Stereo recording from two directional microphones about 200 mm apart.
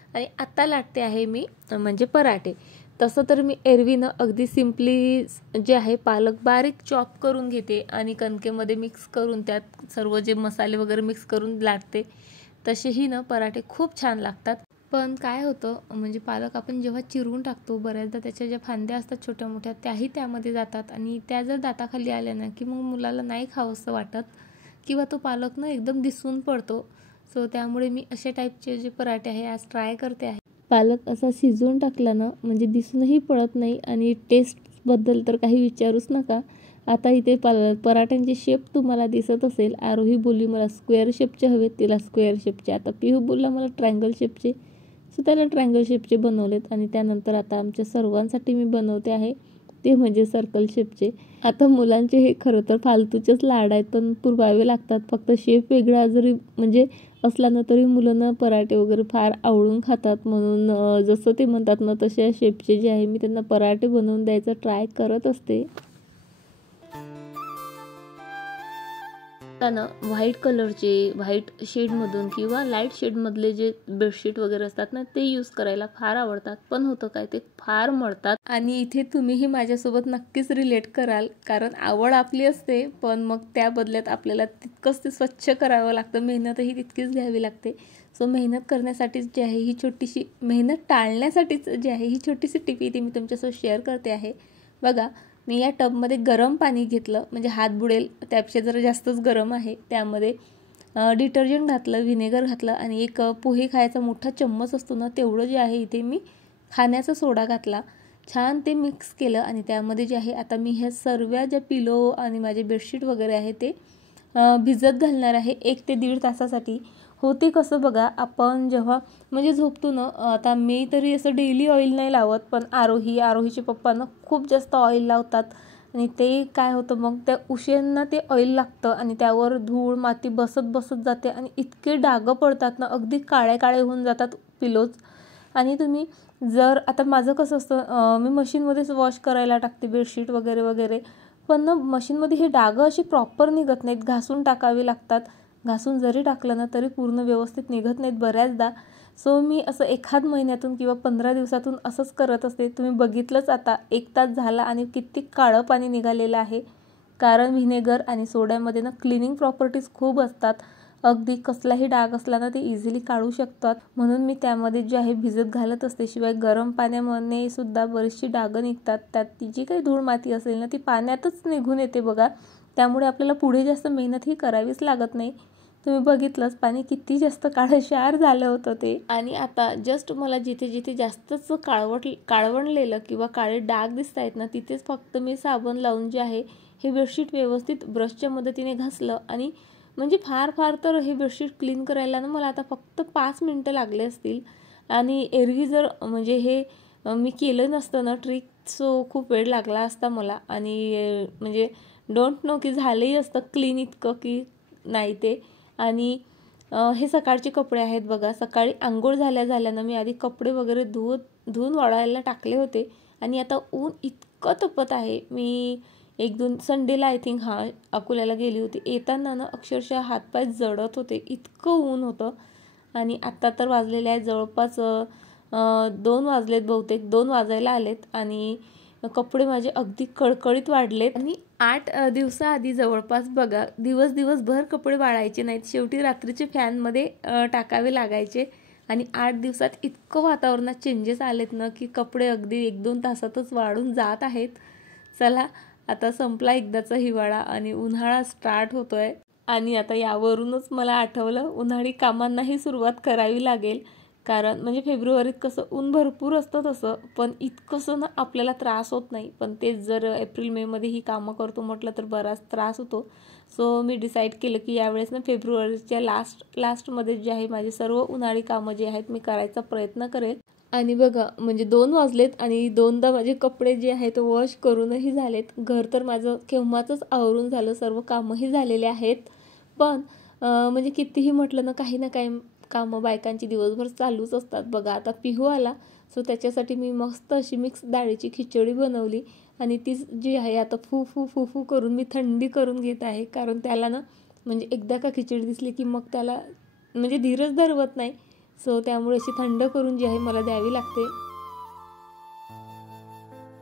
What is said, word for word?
आणि आता लाटते आहे मी म्हणजे पराठे। तसं तर मी एरवीनं अगदी सिम्पली जे आहे पालक बारीक चॉप करून घेते आणि कणकेमध्ये मिक्स करून त्यात सर्व जे मसाले वगैरे मिक्स करून लाटते, तसेही ना पराठे खूप छान लागतात। पण काय होतं म्हणजे पालक आपण जेव्हा चिरवून टाकतो बऱ्याचदा त्याच्या ज्या फांद्या असतात छोट्या मोठ्या त्याही त्यामध्ये जातात आणि त्या जर दाताखाली आल्या ना की मग मुलाला नाही खावंसं वाटत किंवा तो पालक ना एकदम दिसून पडतो। सो त्यामुळे मी अशा टाईपचे जे पराठे आहे आज ट्राय करते आहे। पालक असा शिजवून टाकला ना म्हणजे दिसूनही पडत नाही आणि टेस्टबद्दल तर काही विचारूच नका। आता इथे पाल पराठ्यांचे शेप तुम्हाला दिसत असेल। आरोही बोलली मला स्क्वेअर शेपचे हवेत, तिला स्क्वेअर शेपचे। आता पिहू बोलला मला ट्रायंगल शेपचे, सो त्याला ट्रायंगल शेपचे बनवलेत। आणि त्यानंतर आता आमच्या सर्वांसाठी मी बनवते आहे ते म्हणजे सर्कल शेपचे। आता मुलांचे हे खरं तर फालतूचेच लाड आहेत पण पुरवावे लागतात। फक्त शेप वेगळा जरी म्हणजे असला ना तरी मुलांना पराठे वगैरे फार आवडून खातात, म्हणून जसं ते म्हणतात ना तसे शेपचे जे आहे मी त्यांना पराठे बनवून द्यायचा ट्राय करत असते। ना व्हाईट कलरचे व्हाईट शेडमधून किंवा लाईट शेडमधले जे बेडशीट वगैरे असतात ना ते यूज करायला फार आवडतात, पण होतं काय ते फार मळतात। आणि इथे तुम्हीही माझ्यासोबत नक्कीच रिलेट कराल, कारण आवड आपली असते पण मग त्या बदल्यात आपल्याला तितकंच ते स्वच्छ करावं लागतं, मेहनतही तितकीच घ्यावी लागते। सो मेहनत करण्यासाठीच जी आहे ही छोटीशी मेहनत टाळण्यासाठीच जी आहे ही छोटीशी टिप इथे मी तुमच्यासोबत शेअर करते आहे। बघा मी या टबमध्ये गरम पाणी घेतलं म्हणजे हात बुडेल त्यापेक्षा जरा जास्तच गरम आहे, त्यामध्ये डिटर्जंट घातलं, व्हिनेगर घातलं आणि एक पोहे खायचा मोठा चम्मच असतो ना तेवढं जे आहे इथे मी खाण्याचा सोडा घातला। छान ते मिक्स केलं आणि त्यामध्ये जे आहे आता मी ह्या सर्व ज्या पिलो आणि माझे बेडशीट वगैरे आहे ते भिजत घालणार आहे एक ते दीड तासासाठी। होते कसं बघा, आपण जेव्हा म्हणजे झोपतो ना, आता मी तरी असं डेली ऑइल नाही लावत पण आरोही आरोहीचे पप्पा ना खूप जास्त ऑइल लावतात आणि ते काय होतं मग त्या उशींना ते ऑइल लागतं आणि त्यावर धूळ माती बसत बसत जाते आणि इतके डाग पडतात ना अगदी काळे काळे होऊन जातात पिलोज। आणि तुम्ही जर आता माझं कसं असतं मी मशीनमध्येच वॉश करायला टाकते बेडशीट वगैरे वगैरे, पण ना मशीनमध्ये हे डाग असे प्रॉपर निघत नाहीत, घासून टाकावे लागतात। घासून जरी टाकलं ना तरी पूर्ण व्यवस्थित निघत नाहीत बऱ्याचदा। सो मी असं एखाद महिन्यातून किंवा पंधरा दिवसातून असंच करत असते। तुम्ही बघितलंच आता एक तास झाला आणि किती ती काळं पाणी निघालेलं आहे, कारण व्हिनेगर आणि सोड्यामध्ये ना क्लिनिंग प्रॉपर्टीज खूप असतात. अगदी कसलाही डाग असला ना ते इझिली काढू शकतात. म्हणून मी त्यामध्ये जे आहे भिजत घालत असते. शिवाय गरम पाण्यामध्ये सुद्धा बरीचशी डाग निघतात. त्यात जी काही धूळ माती असेल ना ती पाण्यातच निघून येते बघा. त्यामुळे आपल्याला पुढे जास्त मेहनत ही करावीच लागत नाही. तुम्ही बघितलंच पाणी किती जास्त काळशार झालं होतं ते. आणि आता जस्ट मला जिथे जिथे जास्तच काळवट काळवणलेलं किंवा काळे डाग दिसत आहेत ना तिथेच फक्त मी साबण लावून जे आहे हे बेडशीट व्यवस्थित ब्रशच्या मदतीने घासलं. आणि म्हणजे फार फार तर हे बेडशीट क्लीन करायला ना मला आता फक्त पाच मिनटं लागले असतील. आणि एरवी जर म्हणजे हे मी केलं नसतं ना ट्रिक सो खूप वेळ लागला असता मला. आणि म्हणजे डोंट नो की झालंही असतं क्लीन इतकं की नाही ते. आणि हे सकाळचे कपडे आहेत बघा. सकाळी आंघोळ झाल्या झाल्यानं मी आधी कपडे वगैरे धुवत धुवून वाळायला टाकले होते. आणि आता ऊन इतकं तपत आहे. मी एक दोन संडेला आय थिंक हा अकोल्याला गेली होती. येताना ना अक्षरशः हातपाय जळत होते, इतकं ऊन होतं. आणि आत्ता तर वाजलेले आहेत जवळपास दोन वाजलेत, बहुतेक दोन वाजायला आलेत. आणि कपडे माझे अगदी कळकळीत वाढलेत. आणि आठ दिवसाआधी जवळपास बघा दिवस दिवसभर कपडे वाळायचे नाहीत, शेवटी रात्रीचे फॅनमध्ये टाकावे लागायचे. आणि आठ दिवसात इतकं वातावरणात चेंजेस आलेत ना की कपडे अगदी एक दोन तासातच वाळून जात आहेत. चला आता संपला एकदाचा हिवाळा आणि उन्हाळा स्टार्ट होतोय. आणि आता यावरूनच मला आठवलं उन्हाळी कामांनाही सुरुवात करावी लागेल. कारण म्हणजे फेब्रुवारीत कसं ऊन भरपूर असतं तसं, पण इतकंसं ना आपल्याला त्रास होत नाही. पण तेच जर एप्रिल मेमध्ये ही कामं करतो म्हटलं तर बराच त्रास होतो. सो मी डिसाईड केलं की यावेळेस ना फेब्रुवारीच्या लास्ट लास्टमध्ये जे आहे माझे सर्व उन्हाळी कामं जे आहेत मी करायचा प्रयत्न करेल. आणि बघा म्हणजे दोन वाजलेत आणि दोनदा माझे कपडे जे आहेत वॉश करूनही झालेत. घर तर माझं केव्हाचंच आवरून झालं, सर्व कामंही झालेले आहेत. पण म्हणजे कितीही म्हटलं ना काही ना काही कामं बायकांची दिवसभर चालूच असतात. बघा आता पिहू आला सो त्याच्यासाठी मी मस्त अशी मिक्स डाळीची खिचडी बनवली. आणि ती जी आहे आता फू फू फू फू करून मी थंडी करून घेत आहे. कारण त्याला ना म्हणजे एकदा का खिचडी दिसली की मग त्याला म्हणजे धीरच धरवत नाही. सो त्यामुळे अशी थंड करून जी आहे मला द्यावी लागते.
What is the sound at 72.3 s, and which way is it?
Speech, 25° left (ahead or behind).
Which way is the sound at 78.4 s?
50° left (ahead or behind).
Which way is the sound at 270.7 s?
45° left (ahead or behind).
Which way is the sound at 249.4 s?
30° left (ahead or behind).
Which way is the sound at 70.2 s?
25° left (ahead or behind).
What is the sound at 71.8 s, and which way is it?
Speech, centre (ahead or behind).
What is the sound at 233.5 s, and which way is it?
A woman's voice, 50° left (ahead or behind).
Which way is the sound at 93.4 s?
40° left (ahead or behind).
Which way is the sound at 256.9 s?
30° left (ahead or behind).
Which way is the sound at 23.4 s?
45° left (ahead or behind).